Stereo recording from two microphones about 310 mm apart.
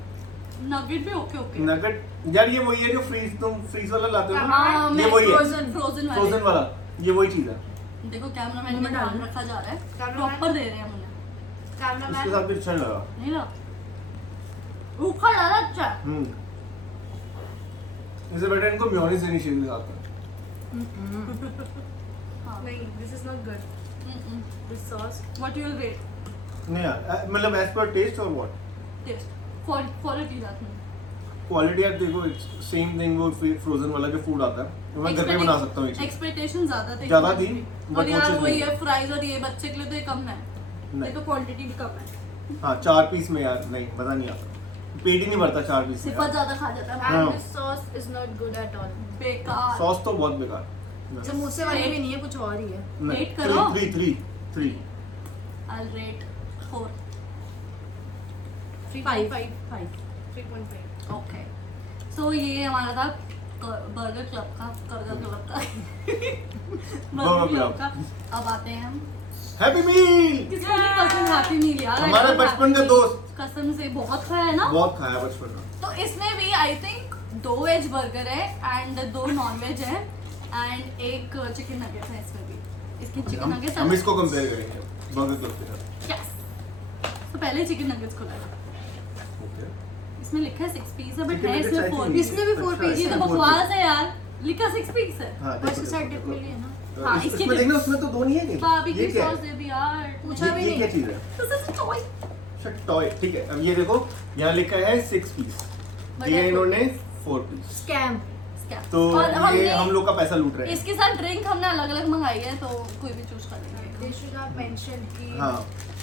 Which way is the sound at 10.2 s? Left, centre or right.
Centre.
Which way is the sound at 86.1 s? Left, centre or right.
Centre.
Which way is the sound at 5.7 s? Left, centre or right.
Centre.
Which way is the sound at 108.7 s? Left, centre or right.
Centre.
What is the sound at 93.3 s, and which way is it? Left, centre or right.
A woman's voice, centre.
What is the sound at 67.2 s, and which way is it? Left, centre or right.
A woman's voice, centre.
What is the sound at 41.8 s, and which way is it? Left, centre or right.
A woman's voice, centre.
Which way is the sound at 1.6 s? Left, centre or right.
Centre.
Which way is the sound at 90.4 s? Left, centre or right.
Centre.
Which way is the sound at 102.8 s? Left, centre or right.
Centre.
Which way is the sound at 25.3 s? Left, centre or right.
Centre.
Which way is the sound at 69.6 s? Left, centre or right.
Centre.